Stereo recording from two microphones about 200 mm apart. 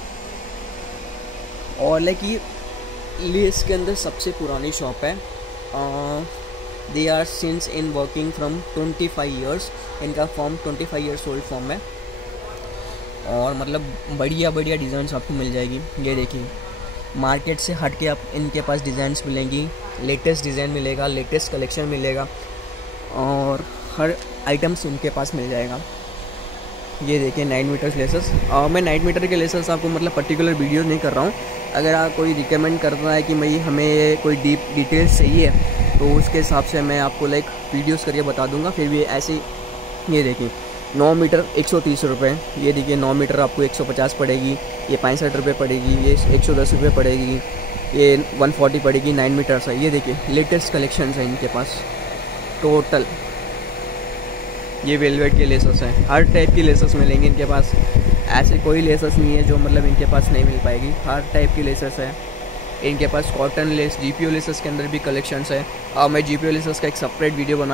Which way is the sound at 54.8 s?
5° right (ahead or behind).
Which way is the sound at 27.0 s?
10° left (ahead or behind).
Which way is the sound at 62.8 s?
5° right (ahead or behind).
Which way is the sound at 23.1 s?
15° left (ahead or behind).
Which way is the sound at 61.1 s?
10° left (ahead or behind).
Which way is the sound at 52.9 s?
20° right (ahead or behind).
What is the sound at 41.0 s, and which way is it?
Speech, 20° right (ahead or behind).